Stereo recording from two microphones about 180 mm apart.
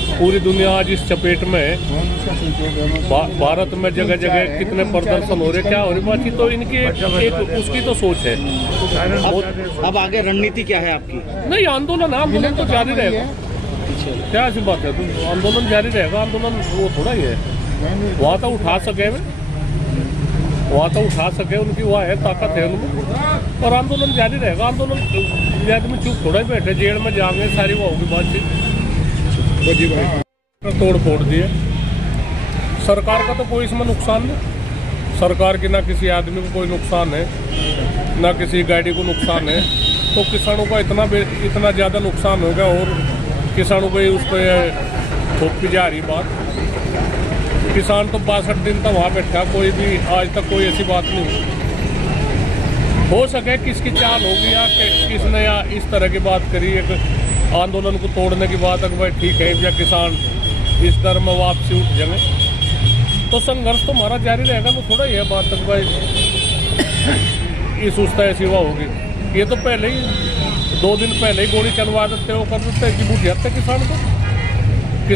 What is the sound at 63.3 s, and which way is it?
Speech, 10° left (ahead or behind).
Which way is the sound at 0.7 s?
5° left (ahead or behind).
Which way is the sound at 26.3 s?
10° left (ahead or behind).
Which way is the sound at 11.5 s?
5° left (ahead or behind).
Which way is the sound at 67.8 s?
5° left (ahead or behind).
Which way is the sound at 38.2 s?
5° left (ahead or behind).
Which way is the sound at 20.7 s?
10° left (ahead or behind).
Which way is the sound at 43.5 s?
5° left (ahead or behind).